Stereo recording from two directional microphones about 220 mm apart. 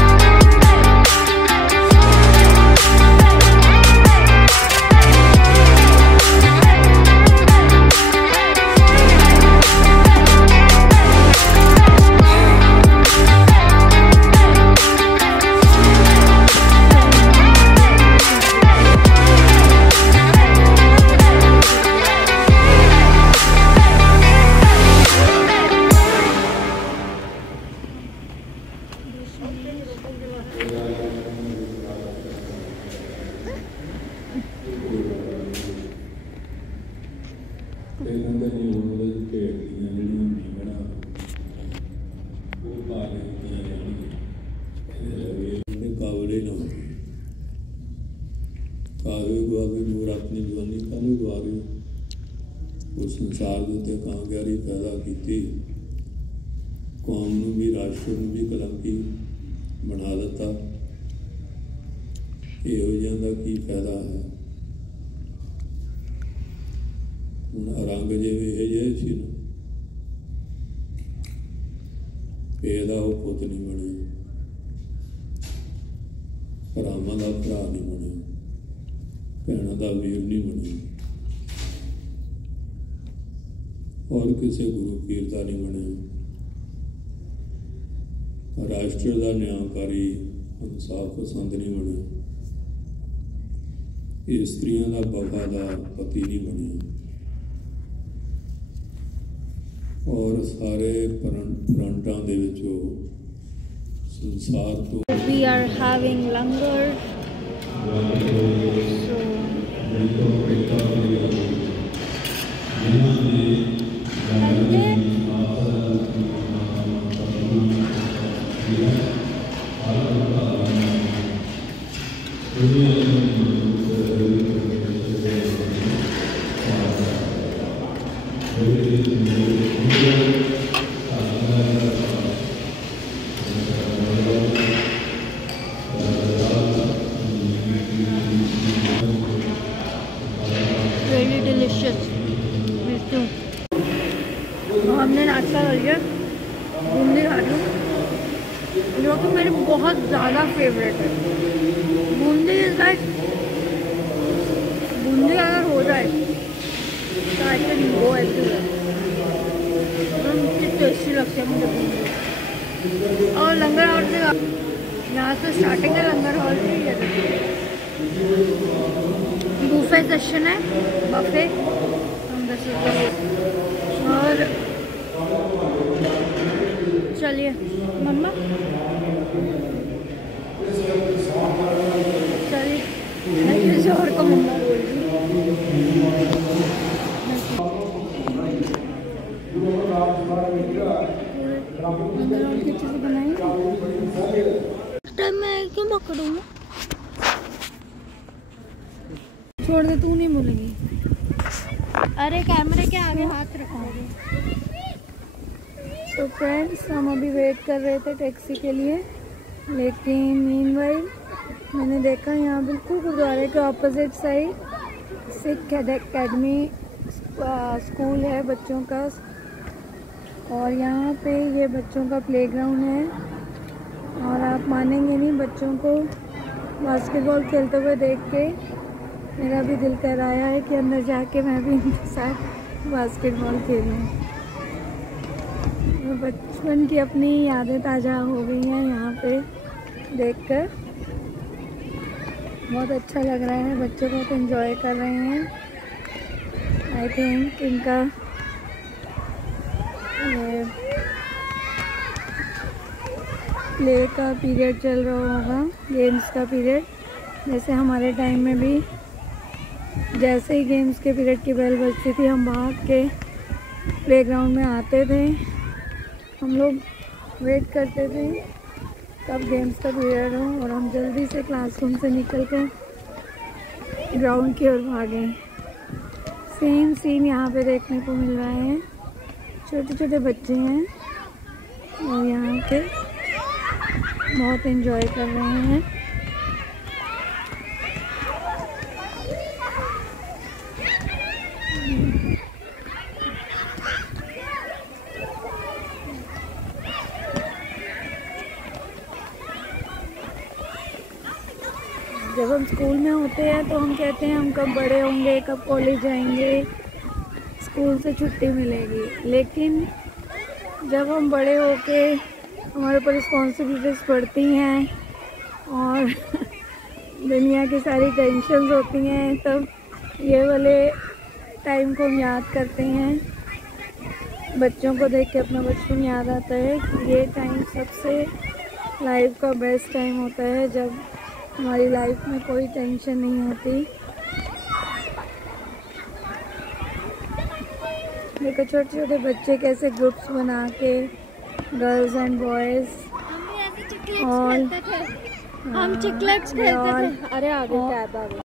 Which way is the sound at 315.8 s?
10° right (ahead or behind).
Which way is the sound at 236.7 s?
15° right (ahead or behind).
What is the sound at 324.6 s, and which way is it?
Speech, centre (ahead or behind).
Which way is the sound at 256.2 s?
10° right (ahead or behind).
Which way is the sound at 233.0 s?
10° right (ahead or behind).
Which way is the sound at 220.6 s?
10° right (ahead or behind).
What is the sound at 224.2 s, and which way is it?
A woman's voice, 15° right (ahead or behind).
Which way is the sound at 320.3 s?
Centre (ahead or behind).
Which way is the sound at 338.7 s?
5° right (ahead or behind).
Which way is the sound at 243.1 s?
5° right (ahead or behind).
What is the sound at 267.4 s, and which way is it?
Speech, 10° right (ahead or behind).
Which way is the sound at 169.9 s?
15° right (ahead or behind).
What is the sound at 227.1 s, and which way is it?
A woman's voice, 10° right (ahead or behind).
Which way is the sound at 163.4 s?
15° right (ahead or behind).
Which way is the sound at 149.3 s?
15° right (ahead or behind).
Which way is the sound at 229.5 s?
10° right (ahead or behind).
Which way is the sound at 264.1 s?
5° right (ahead or behind).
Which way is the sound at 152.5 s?
15° right (ahead or behind).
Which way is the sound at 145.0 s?
15° right (ahead or behind).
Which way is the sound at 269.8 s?
10° right (ahead or behind).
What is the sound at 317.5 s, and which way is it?
Speech, 10° right (ahead or behind).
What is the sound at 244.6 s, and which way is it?
A woman's voice, 10° right (ahead or behind).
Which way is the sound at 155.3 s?
15° right (ahead or behind).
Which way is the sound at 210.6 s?
10° right (ahead or behind).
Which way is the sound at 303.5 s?
5° right (ahead or behind).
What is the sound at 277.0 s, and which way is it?
Speech, 10° right (ahead or behind).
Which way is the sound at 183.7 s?
15° right (ahead or behind).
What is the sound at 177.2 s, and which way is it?
A woman's voice, 20° right (ahead or behind).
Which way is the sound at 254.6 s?
10° right (ahead or behind).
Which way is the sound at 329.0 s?
10° right (ahead or behind).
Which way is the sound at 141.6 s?
10° right (ahead or behind).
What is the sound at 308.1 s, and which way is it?
Speech, 10° right (ahead or behind).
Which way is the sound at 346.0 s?
30° right (ahead or behind).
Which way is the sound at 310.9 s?
Centre (ahead or behind).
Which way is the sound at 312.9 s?
Centre (ahead or behind).